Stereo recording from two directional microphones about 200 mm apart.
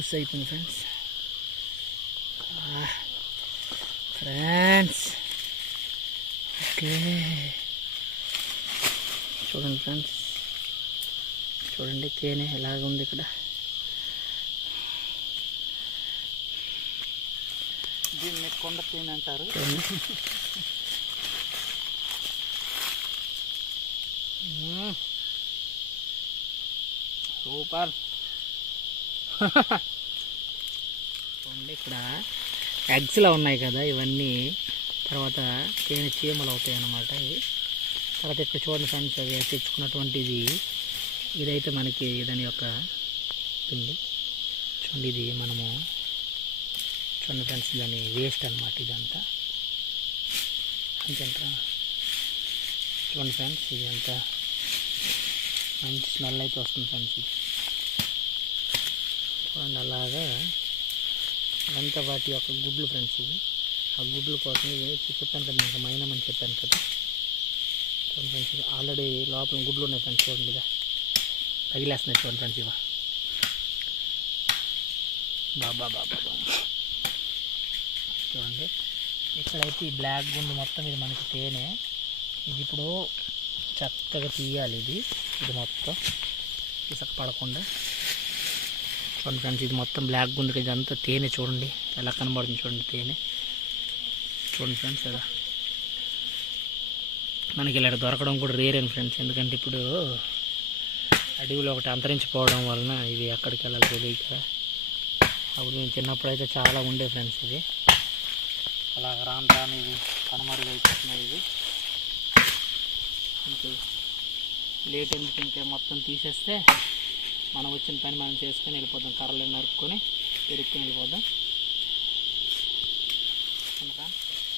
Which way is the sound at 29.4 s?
25° right (ahead or behind).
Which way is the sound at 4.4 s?
55° right (ahead or behind).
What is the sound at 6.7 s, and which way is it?
Speech, 45° right (ahead or behind).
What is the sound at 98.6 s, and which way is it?
Cricket, 30° right (ahead or behind).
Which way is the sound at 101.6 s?
25° right (ahead or behind).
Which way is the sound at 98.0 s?
15° right (ahead or behind).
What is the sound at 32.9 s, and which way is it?
Cricket, 45° right (ahead or behind).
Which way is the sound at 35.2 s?
40° right (ahead or behind).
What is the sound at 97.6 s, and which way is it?
Cricket, 25° right (ahead or behind).